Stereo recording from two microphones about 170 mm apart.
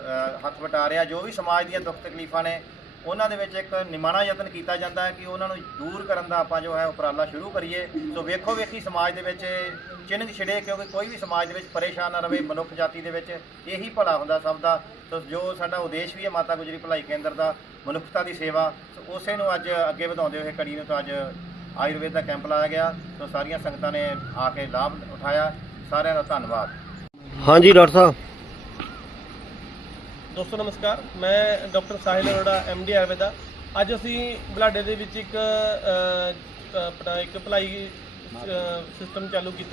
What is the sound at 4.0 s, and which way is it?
A man's voice, 5° left (ahead or behind).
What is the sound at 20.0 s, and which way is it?
Speech, 5° left (ahead or behind).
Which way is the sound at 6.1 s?
10° left (ahead or behind).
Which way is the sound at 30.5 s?
10° left (ahead or behind).